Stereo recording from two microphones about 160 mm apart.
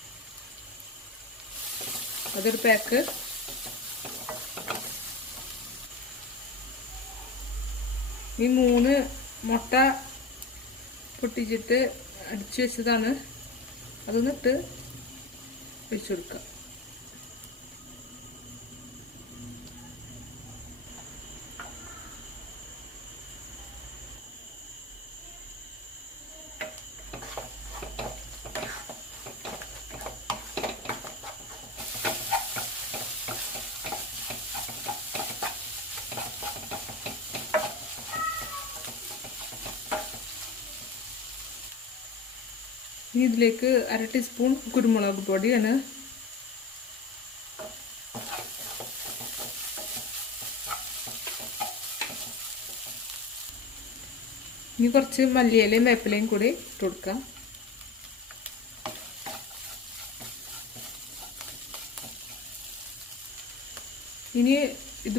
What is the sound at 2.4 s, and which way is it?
Frying, 80° left.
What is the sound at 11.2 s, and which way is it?
Speech, 90° left.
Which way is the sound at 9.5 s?
80° left.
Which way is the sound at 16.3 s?
90° left.